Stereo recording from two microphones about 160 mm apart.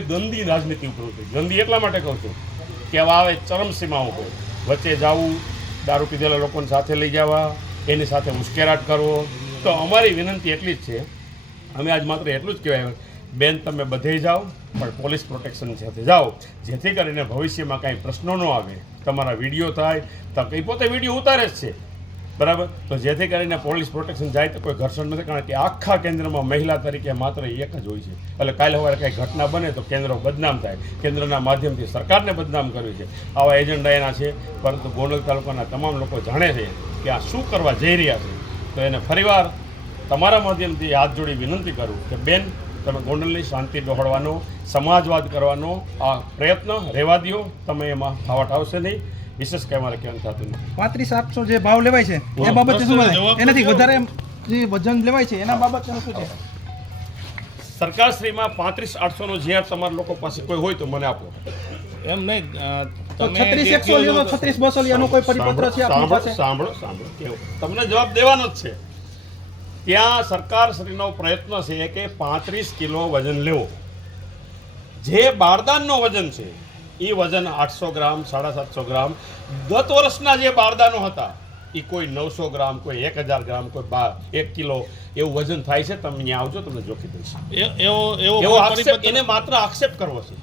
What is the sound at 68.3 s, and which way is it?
A man's voice, 5° left (ahead or behind).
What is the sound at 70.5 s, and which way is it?
Speech, 15° right (ahead or behind).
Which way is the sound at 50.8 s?
70° left (ahead or behind).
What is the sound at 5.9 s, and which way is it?
Speech, 20° right (ahead or behind).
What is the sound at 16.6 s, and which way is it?
A man's voice, 15° left (ahead or behind).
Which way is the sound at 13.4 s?
10° left (ahead or behind).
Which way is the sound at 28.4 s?
10° left (ahead or behind).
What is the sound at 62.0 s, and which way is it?
Speech, 25° right (ahead or behind).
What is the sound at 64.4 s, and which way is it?
Speech, 45° left (ahead or behind).